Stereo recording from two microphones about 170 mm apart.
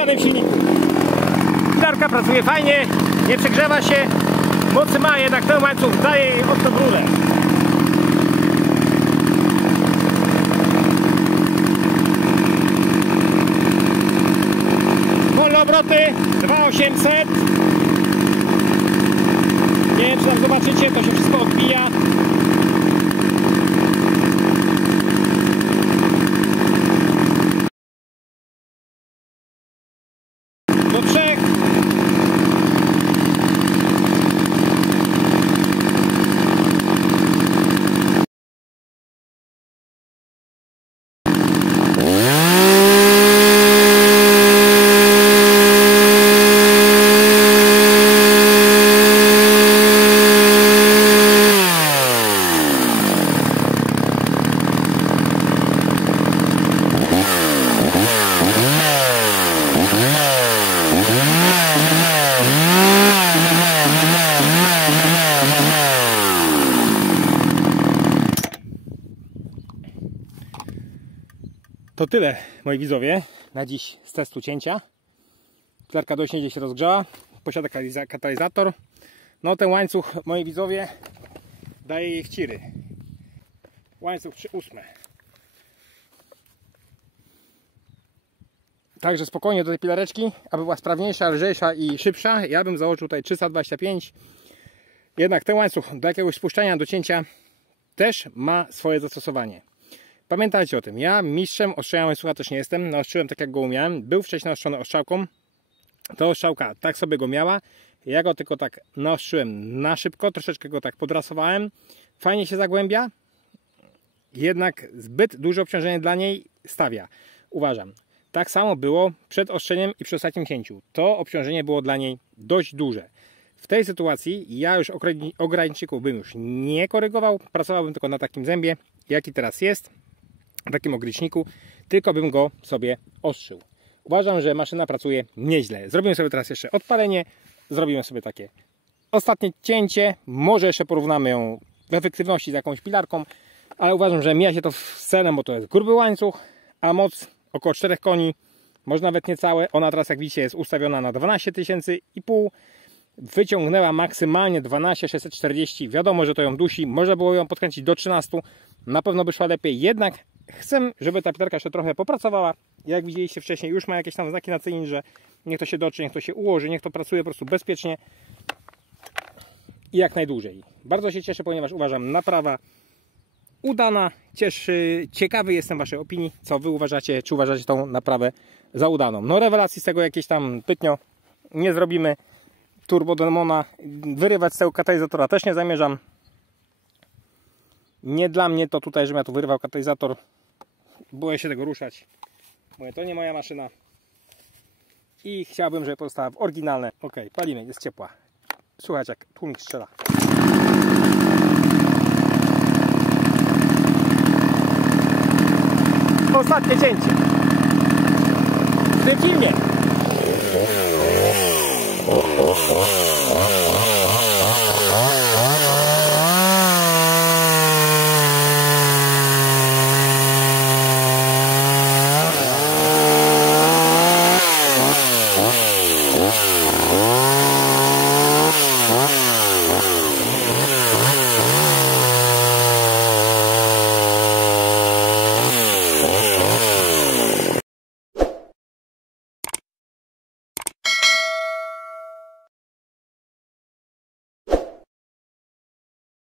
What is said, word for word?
w silniku. Spilarka pracuje fajnie, nie przegrzewa się, mocy ma, jednak ten łańcuch daje jej ostro brulę. Wolne obroty dwa tysiące osiemset. Nie wiem, czy tam zobaczycie, to się wszystko odbija. Do trzech. To tyle, moi widzowie, na dziś z testu cięcia. Spilarka dość nieźle się rozgrzała, posiada katalizator. No ten łańcuch, moi widzowie, daje jej wciry. Łańcuch trzy ósme. Także spokojnie do tej pilareczki, aby była sprawniejsza, lżejsza i szybsza. Ja bym założył tutaj trzysta dwadzieścia pięć. Jednak ten łańcuch do jakiegoś spuszczania, do cięcia też ma swoje zastosowanie. Pamiętajcie o tym, ja mistrzem ostrzenia łańcucha też nie jestem, naostrzyłem tak jak go umiałem, był wcześniej naostrzony ostrzałką, ta ostrzałka tak sobie go miała, ja go tylko tak naostrzyłem na szybko, troszeczkę go tak podrasowałem, fajnie się zagłębia, jednak zbyt duże obciążenie dla niej stawia, uważam. Tak samo było przed ostrzeniem i przy ostatnim cięciu, to obciążenie było dla niej dość duże. W tej sytuacji ja już ograniczników bym już nie korygował, pracowałbym tylko na takim zębie, jaki teraz jest. W takim ograniczniku, tylko bym go sobie ostrzył. Uważam, że maszyna pracuje nieźle. Zrobimy sobie teraz jeszcze odpalenie, zrobimy sobie takie ostatnie cięcie, może jeszcze porównamy ją w efektywności z jakąś pilarką, ale uważam, że mija się to z celem, bo to jest gruby łańcuch, a moc około czterech koni, może nawet niecałe. Ona teraz, jak widzicie, jest ustawiona na dwanaście tysięcy i pół. Wyciągnęła maksymalnie dwanaście tysięcy sześćset czterdzieści. Wiadomo, że to ją dusi. Można było ją podkręcić do trzynastu. Na pewno by szła lepiej. Jednak chcę, żeby ta pilarka jeszcze trochę popracowała. Jak widzieliście wcześniej, już ma jakieś tam znaki na cylindrze. Niech to się dotrze, niech to się ułoży, niech to pracuje po prostu bezpiecznie i jak najdłużej. Bardzo się cieszę, ponieważ uważam, naprawa udana. Cieszy, ciekawy jestem waszej opinii. Co wy uważacie? Czy uważacie tą naprawę za udaną? No rewelacji z tego jakieś tam pytnio nie zrobimy. Turbodemona wyrywać z tego katalizatora też nie zamierzam. Nie dla mnie to tutaj, żebym ja tu wyrywał katalizator. Boję się tego ruszać. Mówię, to nie moja maszyna. I chciałbym, żeby pozostała w oryginalne. Ok, palimy, jest ciepła. Słuchajcie, jak tłumik strzela. Ostatnie cięcie w tym filmie.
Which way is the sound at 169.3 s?
35° right (ahead or behind).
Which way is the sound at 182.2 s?
25° right (ahead or behind).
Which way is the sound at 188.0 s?
25° right (ahead or behind).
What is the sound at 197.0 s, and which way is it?
Speech, 45° right (ahead or behind).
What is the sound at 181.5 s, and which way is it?
Speech, 10° right (ahead or behind).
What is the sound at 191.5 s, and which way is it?
Speech, 65° right (ahead or behind).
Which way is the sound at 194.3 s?
45° right (ahead or behind).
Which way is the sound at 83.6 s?
50° right (ahead or behind).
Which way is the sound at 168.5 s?
Centre (ahead or behind).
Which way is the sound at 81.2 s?
50° right (ahead or behind).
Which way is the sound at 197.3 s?
30° right (ahead or behind).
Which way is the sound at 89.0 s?
30° right (ahead or behind).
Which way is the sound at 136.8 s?
40° right (ahead or behind).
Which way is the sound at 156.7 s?
35° right (ahead or behind).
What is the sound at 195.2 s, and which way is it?
Speech, 45° right (ahead or behind).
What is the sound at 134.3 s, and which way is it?
Speech, 30° right (ahead or behind).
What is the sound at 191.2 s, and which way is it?
Speech, 50° right (ahead or behind).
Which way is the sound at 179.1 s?
35° right (ahead or behind).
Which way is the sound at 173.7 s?
55° right (ahead or behind).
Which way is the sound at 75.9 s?
35° right (ahead or behind).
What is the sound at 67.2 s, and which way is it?
Chainsaw, centre (ahead or behind).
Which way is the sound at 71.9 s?
40° right (ahead or behind).